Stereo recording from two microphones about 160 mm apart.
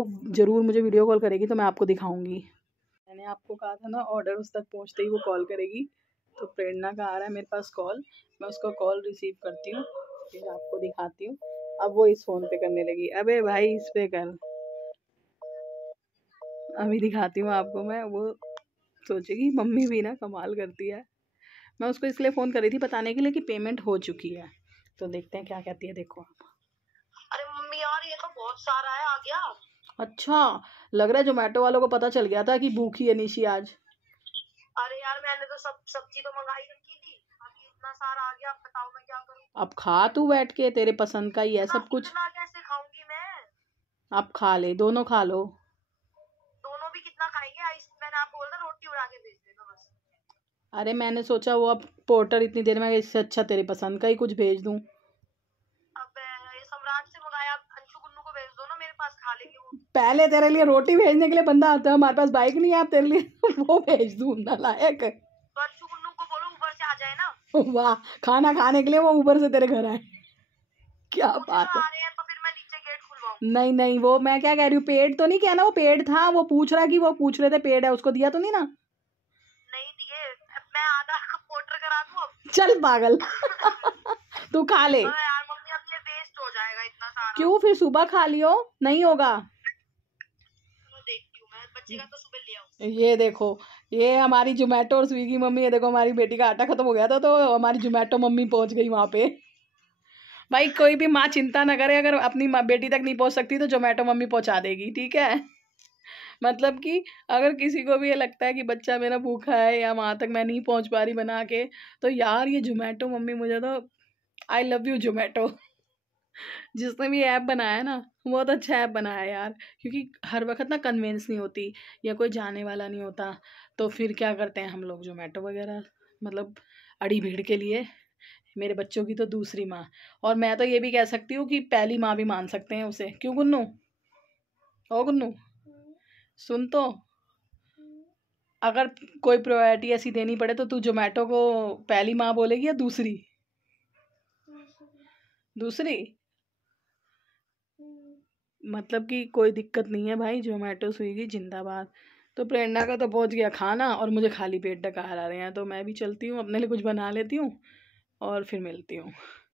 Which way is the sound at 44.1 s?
25° right (ahead or behind).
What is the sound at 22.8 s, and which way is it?
Speech, centre (ahead or behind).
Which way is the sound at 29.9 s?
20° right (ahead or behind).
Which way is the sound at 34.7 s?
10° left (ahead or behind).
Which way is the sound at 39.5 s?
25° right (ahead or behind).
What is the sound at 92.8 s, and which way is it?
Speech, 30° right (ahead or behind).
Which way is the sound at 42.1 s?
15° left (ahead or behind).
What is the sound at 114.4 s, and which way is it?
A woman's voice, 10° right (ahead or behind).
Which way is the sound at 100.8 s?
Centre (ahead or behind).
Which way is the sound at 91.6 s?
10° left (ahead or behind).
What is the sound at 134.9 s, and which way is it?
A woman's voice, centre (ahead or behind).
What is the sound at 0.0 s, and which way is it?
Speech, 5° left (ahead or behind).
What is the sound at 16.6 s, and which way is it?
Speech, centre (ahead or behind).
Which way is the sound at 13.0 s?
5° left (ahead or behind).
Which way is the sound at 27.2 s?
Centre (ahead or behind).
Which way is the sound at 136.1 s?
Centre (ahead or behind).